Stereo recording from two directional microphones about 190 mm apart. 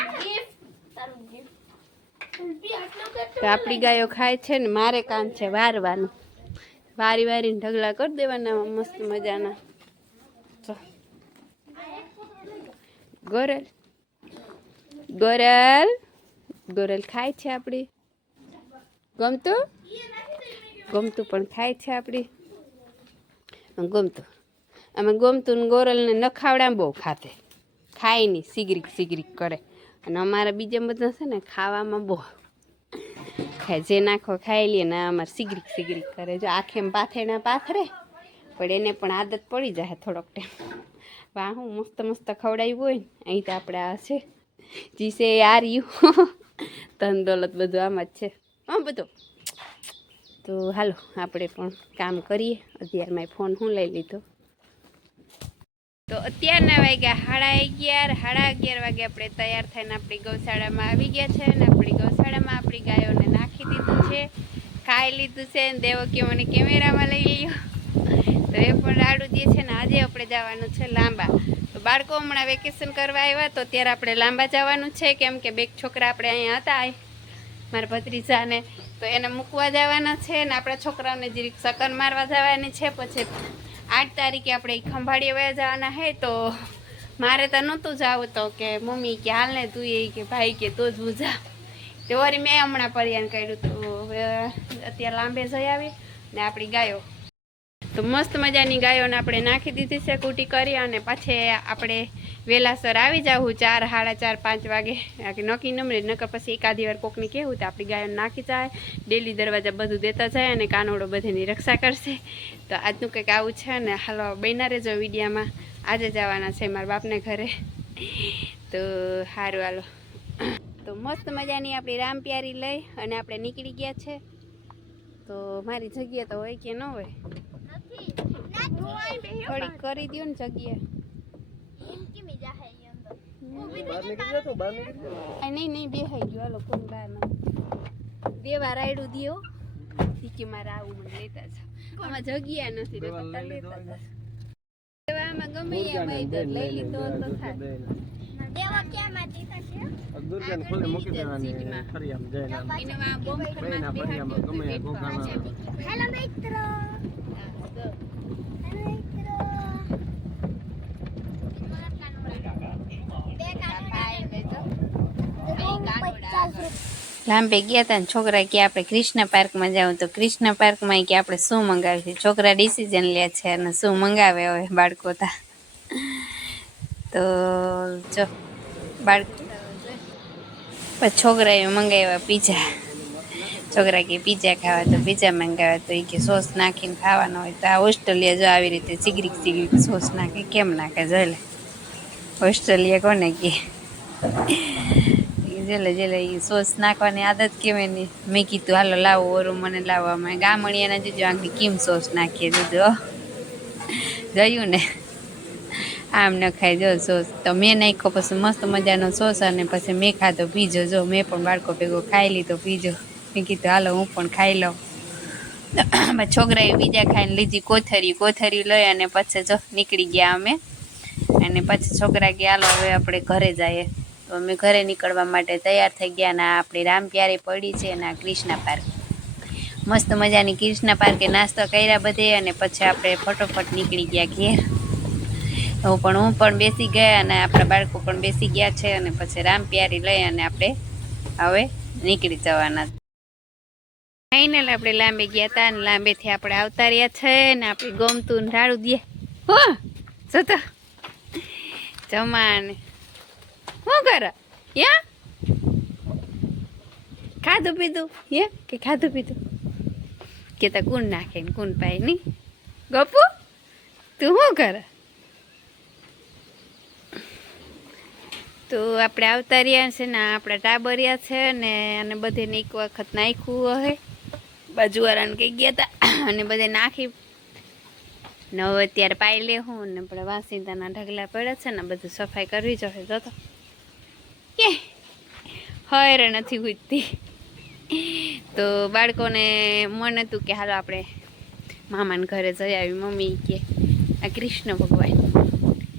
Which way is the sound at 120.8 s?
10° left (ahead or behind).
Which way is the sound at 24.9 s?
Centre (ahead or behind).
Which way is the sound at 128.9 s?
Centre (ahead or behind).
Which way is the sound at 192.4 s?
Centre (ahead or behind).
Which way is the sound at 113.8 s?
Centre (ahead or behind).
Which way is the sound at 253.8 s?
10° right (ahead or behind).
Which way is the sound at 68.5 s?
Centre (ahead or behind).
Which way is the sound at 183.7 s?
5° right (ahead or behind).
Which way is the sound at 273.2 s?
Centre (ahead or behind).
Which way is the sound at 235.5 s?
Centre (ahead or behind).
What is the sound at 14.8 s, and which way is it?
A woman's voice, 5° left (ahead or behind).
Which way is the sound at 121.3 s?
10° left (ahead or behind).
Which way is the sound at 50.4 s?
15° left (ahead or behind).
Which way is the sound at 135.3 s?
30° left (ahead or behind).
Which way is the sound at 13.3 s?
5° left (ahead or behind).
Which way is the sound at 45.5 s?
Centre (ahead or behind).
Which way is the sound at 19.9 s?
65° left (ahead or behind).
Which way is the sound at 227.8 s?
Centre (ahead or behind).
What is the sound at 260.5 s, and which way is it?
A woman's voice, 10° right (ahead or behind).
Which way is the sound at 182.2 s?
5° right (ahead or behind).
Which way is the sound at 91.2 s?
Centre (ahead or behind).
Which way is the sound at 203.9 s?
Centre (ahead or behind).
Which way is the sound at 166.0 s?
20° right (ahead or behind).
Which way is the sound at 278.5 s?
10° right (ahead or behind).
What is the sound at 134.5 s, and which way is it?
Speech, 20° left (ahead or behind).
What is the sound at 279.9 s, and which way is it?
Speech, 15° right (ahead or behind).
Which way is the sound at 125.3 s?
10° left (ahead or behind).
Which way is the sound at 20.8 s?
10° left (ahead or behind).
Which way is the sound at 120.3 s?
5° right (ahead or behind).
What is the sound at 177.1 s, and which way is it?
Speech, centre (ahead or behind).